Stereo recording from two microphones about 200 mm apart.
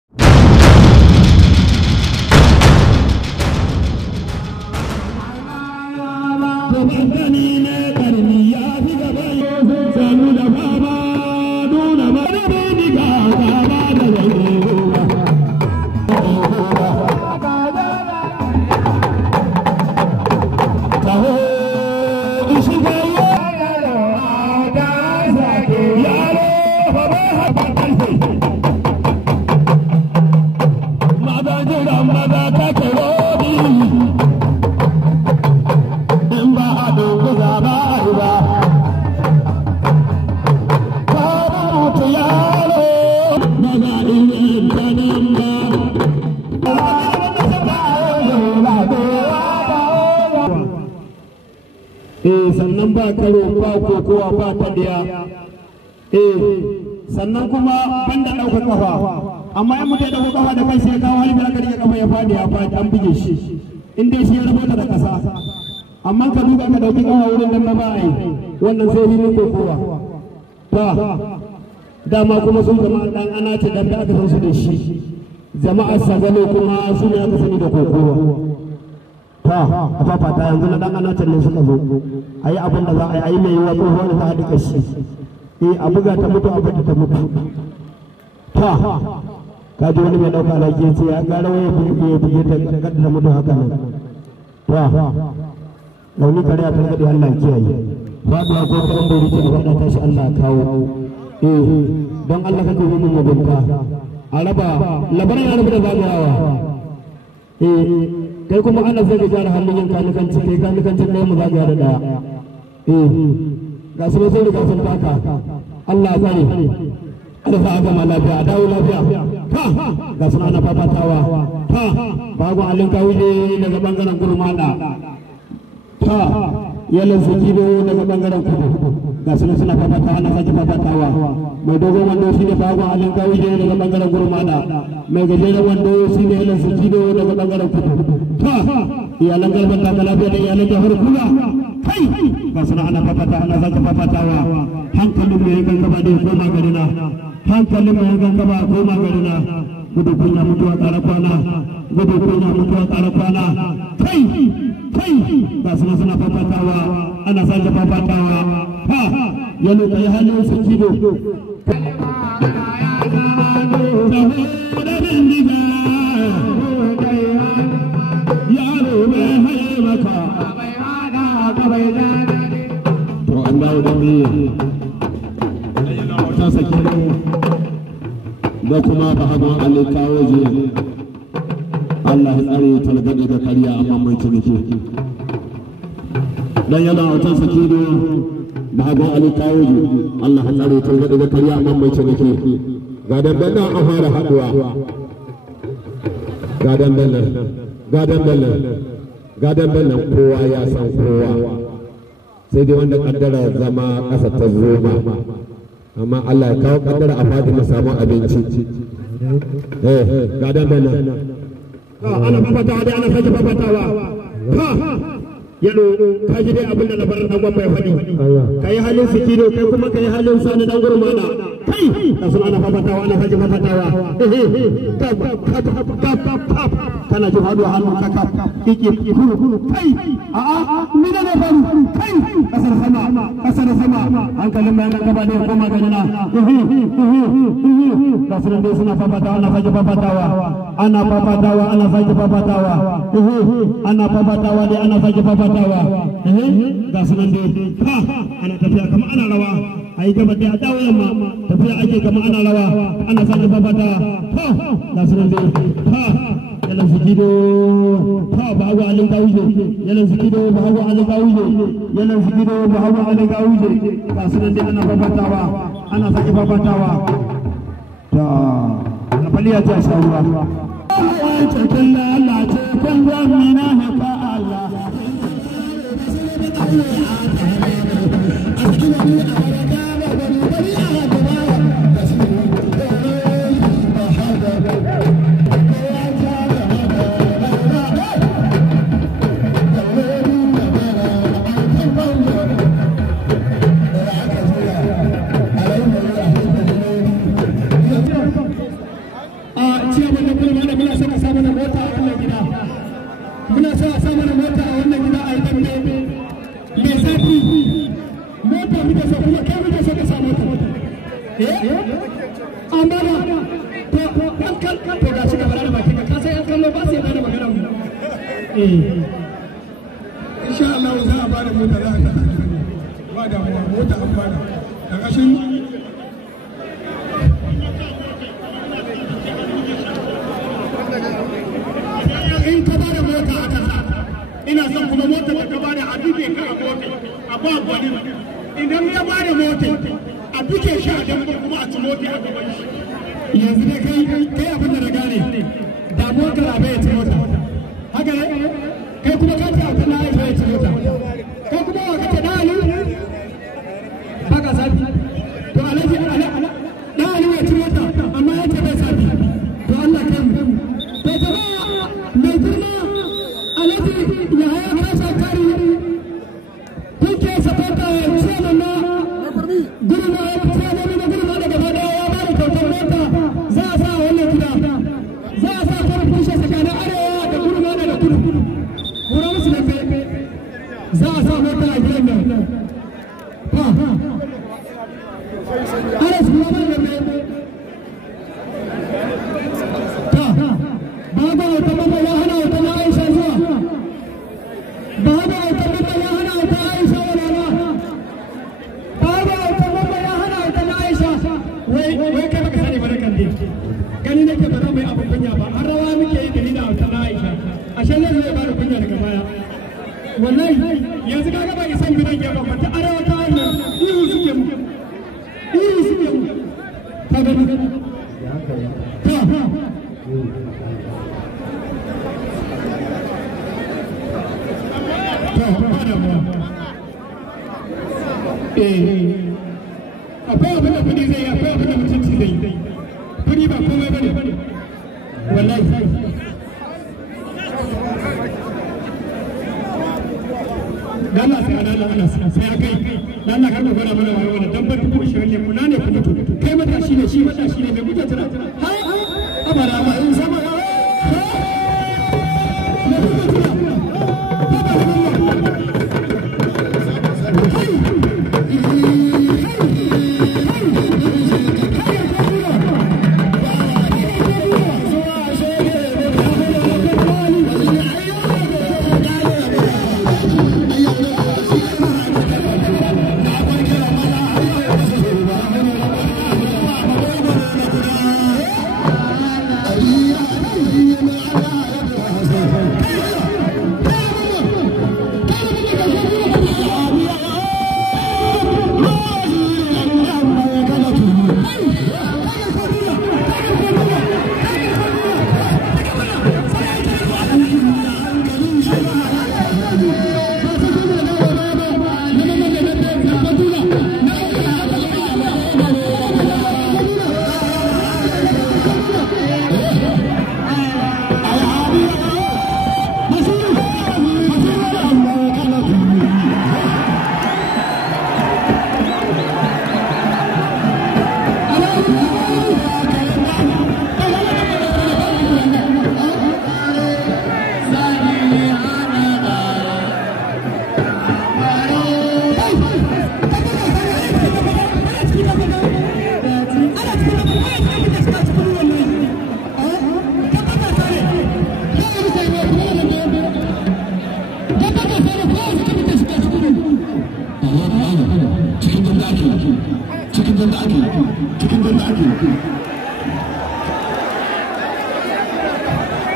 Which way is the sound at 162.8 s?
30° left (ahead or behind).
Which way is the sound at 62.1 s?
30° left (ahead or behind).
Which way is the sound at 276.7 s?
15° right (ahead or behind).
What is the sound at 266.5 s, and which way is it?
A man's voice, 10° right (ahead or behind).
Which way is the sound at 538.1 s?
15° right (ahead or behind).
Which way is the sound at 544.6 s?
20° right (ahead or behind).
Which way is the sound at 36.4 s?
20° right (ahead or behind).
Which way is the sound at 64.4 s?
30° right (ahead or behind).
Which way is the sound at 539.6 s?
15° right (ahead or behind).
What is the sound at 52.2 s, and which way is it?
A man's voice, 30° left (ahead or behind).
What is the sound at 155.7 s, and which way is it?
Speech, 35° left (ahead or behind).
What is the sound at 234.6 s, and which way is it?
Speech, 15° right (ahead or behind).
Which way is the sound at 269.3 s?
5° right (ahead or behind).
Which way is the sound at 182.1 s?
30° left (ahead or behind).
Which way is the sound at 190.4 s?
10° right (ahead or behind).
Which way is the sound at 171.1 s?
30° left (ahead or behind).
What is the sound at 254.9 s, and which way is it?
Speech, 30° left (ahead or behind).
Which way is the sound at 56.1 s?
25° left (ahead or behind).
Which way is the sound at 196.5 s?
15° right (ahead or behind).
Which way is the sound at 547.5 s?
30° right (ahead or behind).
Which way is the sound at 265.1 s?
10° right (ahead or behind).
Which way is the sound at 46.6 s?
15° right (ahead or behind).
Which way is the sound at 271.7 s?
55° right (ahead or behind).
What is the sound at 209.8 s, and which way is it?
Speech, 15° right (ahead or behind).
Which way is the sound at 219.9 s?
30° right (ahead or behind).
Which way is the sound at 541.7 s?
20° right (ahead or behind).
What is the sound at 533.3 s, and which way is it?
Music, 15° right (ahead or behind).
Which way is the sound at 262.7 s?
10° right (ahead or behind).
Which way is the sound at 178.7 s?
30° left (ahead or behind).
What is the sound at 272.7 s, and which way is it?
A man's voice, 10° right (ahead or behind).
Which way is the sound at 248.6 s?
35° left (ahead or behind).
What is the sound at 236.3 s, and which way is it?
Speech, 5° right (ahead or behind).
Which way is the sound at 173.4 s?
30° left (ahead or behind).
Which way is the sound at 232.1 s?
15° right (ahead or behind).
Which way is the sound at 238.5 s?
5° right (ahead or behind).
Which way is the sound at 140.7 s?
35° left (ahead or behind).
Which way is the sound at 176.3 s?
30° left (ahead or behind).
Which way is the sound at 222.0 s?
10° right (ahead or behind).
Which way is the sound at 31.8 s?
30° right (ahead or behind).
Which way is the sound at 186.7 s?
30° left (ahead or behind).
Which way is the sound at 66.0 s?
30° left (ahead or behind).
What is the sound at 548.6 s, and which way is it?
Music, 30° right (ahead or behind).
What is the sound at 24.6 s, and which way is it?
Music, 45° right (ahead or behind).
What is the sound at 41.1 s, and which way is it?
Music, 25° right (ahead or behind).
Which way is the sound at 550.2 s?
30° right (ahead or behind).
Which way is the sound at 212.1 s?
15° right (ahead or behind).